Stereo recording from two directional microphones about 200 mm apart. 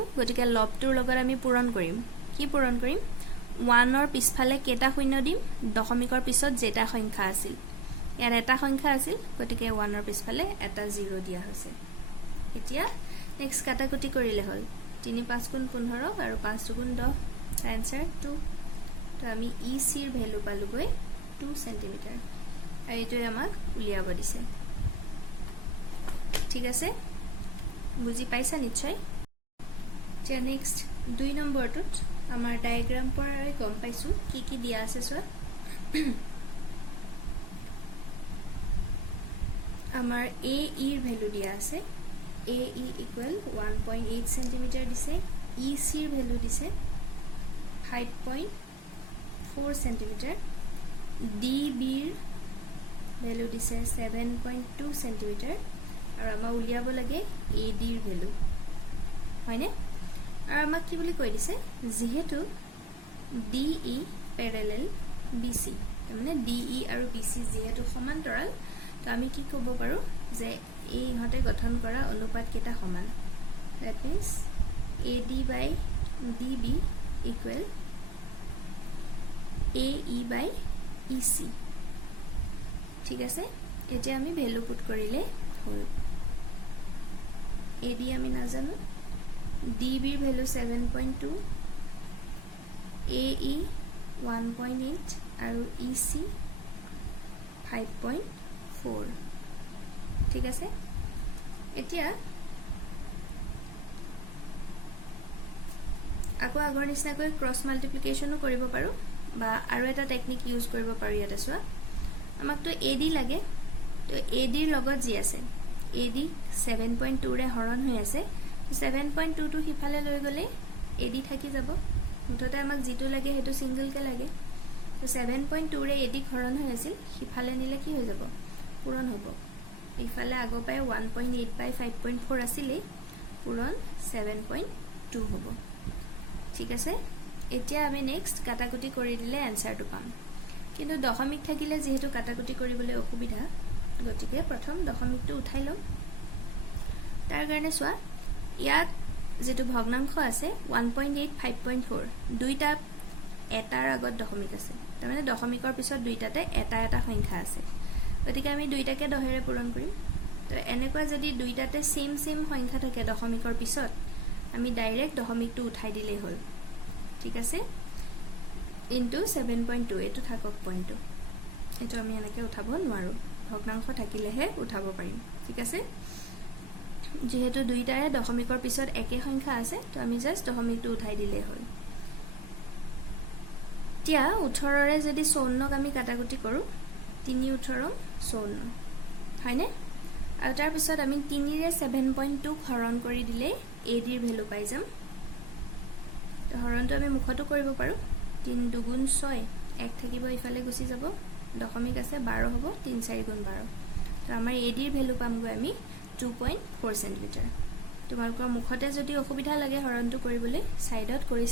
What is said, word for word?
গতিকে লবটোৰ লগত আমি পূৰণ কৰিম কি পূৰণ কৰিম ওৱানৰ পিছফালে কেটা শূন্য দিম দশমিকৰ পিছত যেটা সংখ্যা আছিল ইয়াৰ এটা সংখ্যা আছিল গতিকে ওৱানৰ পিছফালে এটা জিৰ' দিয়া হৈছে এতিয়া নেক্সট কাটাকুটি কৰিলে হ'ল তিনি পাঁচ গুণ পোন্ধৰ আৰু পাঁচ দুগুণ দহ आंसर टू तो आमी इ सिर भैल्यू पालुगৈ टू सेंटीमीटर और एटो आमाक उलियाब दिसे ठीक আছে बुझी पाइसा निश्चय जे नेक्स्ट दुई नम्बर टुत आमार डायग्राम पर गम पाइसु की की दिया আছে सो आमार ए इ भैल्यू दिया আছে ए इ equal one point eight centimetre दिसे इ सिर भैल्यू दिसे five point four centimetre D बीर भैल्यू दिसे सेवन पॉइंट टू सेंटीमीटर और आमा उलियाब लगे ए डीर भैल्यू हयने और आमा की बोली कय दिसे जेहेतु डी इ पैरेलल बीसी माने डी इ और बीसी जेहेतु समांतराल तो आमी की कब पारो जे ए हते गठन करा अनुपात केटा समान that means A D bye D B equal ए इ बाय इ सी ठीक আছে এতিয়া আমি ভ্যালু পুট কৰিলে হল ए डी আমি নাজানো D B value seven point two ए इ वन पॉइंट एट আৰু इ सी फाइव पॉइंट फोर ठीक আছে এতিয়া আকৌ আগৰ নিচিনাকৈ ক্ৰস মাল্টিপ্লিকেশনো কৰিব পাৰো বা আৰু এটা টেকনিক ইউজ কৰিব পাৰো ইয়াতে সোৱা আমাক তো এডি লাগে তো এডিৰ লগত জি আছে এডি सेवन पॉइंट टू ৰে হৰণ হৈ আছে सेवन पॉइंट टू টু হিফালে লৈ গলে এডি থাকি যাব মুঠতে আমাক জিটো লাগে হেতু সিঙ্গল কে লাগে তো सेवन पॉइंट टू ৰে এডি হৰণ হৈ আছিল হিফালে নিলে কি হৈ যাব পূৰণ হ'ব ইফালে আগো পাই वन पॉइंट एट বাই फाइव पॉइंट फोर আছিলে পূৰণ सेवन पॉइंट टू হ'ব ঠিক আছে এতিয়া আমি নেক্সট কাটাকুটি কৰি দিলে आंसरটো পাম কিন্তু দশমিক থাকিলে যেহেতু কাটাকুটি কৰিবলৈ অসুবিধা গতিকে প্ৰথম দশমিকটো উঠাই লম তাৰ কাৰণে সোৱা ইয়াত যেটো ভগ্নাংশ আছে one point eight five point four দুইটা এটাৰ আগত দশমিক আছে তাৰ মানে দশমিকৰ পিছত দুইটাতে এটা এটা সংখ্যা আছে গতিকে আমি দুইটাকে দহেৰে পূৰণ কৰিম তো এনেকুৱা যদি দুইটাতে সেম সেম সংখ্যা থাকে দশমিকৰ পিছত আমি ডাইৰেক্ট দশমিকটো উঠাই দিলে হল ঠিক আছে ইনটু सेवन पॉइंट टू এটো থাকক পইণ্টটো এটো আমি এনেকে উঠাব নোৱাৰো ভগ্নাংশ থাকিলেহে উঠাব পাৰিম ঠিক আছে যেহেতু দুইটাৰে দশমিকৰ পিছত একে সংখ্যা আছে তো আমি জাস্ট দশমিকটো উঠাই দিলে হল তিয়া ওঠৰ ৰে যদি চৌৱন্নক আমি কাটাকুটি কৰো তিনি ওঠৰ চৌৱন্ন হয়নে আৰু তাৰ পিছত আমি তিনি ৰে सेवन पॉइंट टू হৰণ কৰি দিলে এডিৰ ভ্যালু পাই যাম তো হৰণটো আমি মুখটো কৰিব পাৰো तीन दुगुण छय एक থাকিব ইফালে গুছি যাব দশমিক আছে बारह হ'ব तीन चार गुण बारह তো আমাৰ এডিৰ ভ্যালু পাম গৈ আমি टू पॉइंट फोर সেন্টিমিটার তোমালোকৰ মুখতে যদি অসুবিধা লাগে হৰণটো কৰিবলৈ সাইডত কৰি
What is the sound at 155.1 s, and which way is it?
A woman's voice, 55° right (ahead or behind).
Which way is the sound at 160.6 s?
55° right (ahead or behind).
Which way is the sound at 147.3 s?
55° right (ahead or behind).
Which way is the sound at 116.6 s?
55° right (ahead or behind).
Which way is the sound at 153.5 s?
55° right (ahead or behind).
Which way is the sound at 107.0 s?
55° right (ahead or behind).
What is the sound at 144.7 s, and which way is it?
A woman's voice, 55° right (ahead or behind).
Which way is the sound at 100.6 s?
50° right (ahead or behind).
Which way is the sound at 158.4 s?
55° right (ahead or behind).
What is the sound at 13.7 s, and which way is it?
A woman's voice, 55° right (ahead or behind).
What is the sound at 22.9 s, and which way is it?
A woman's voice, 55° right (ahead or behind).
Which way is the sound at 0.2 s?
55° right (ahead or behind).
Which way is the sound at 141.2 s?
50° right (ahead or behind).